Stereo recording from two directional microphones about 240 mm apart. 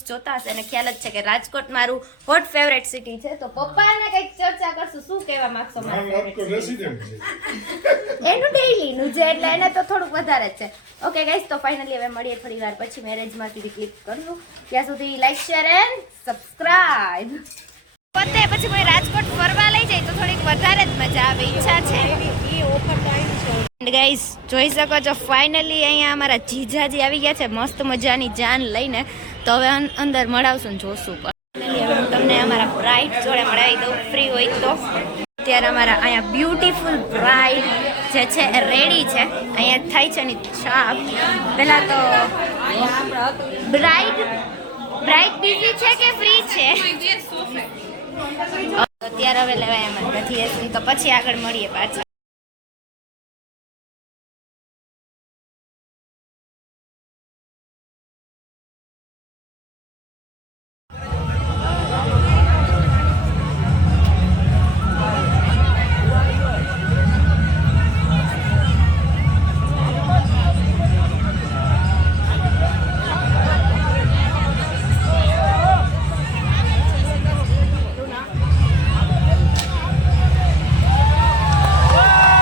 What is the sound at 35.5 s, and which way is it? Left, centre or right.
A woman's voice, centre.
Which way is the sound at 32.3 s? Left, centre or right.
Centre.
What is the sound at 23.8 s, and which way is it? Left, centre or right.
A woman's voice, centre.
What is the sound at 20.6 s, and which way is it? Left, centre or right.
Vehicle, centre.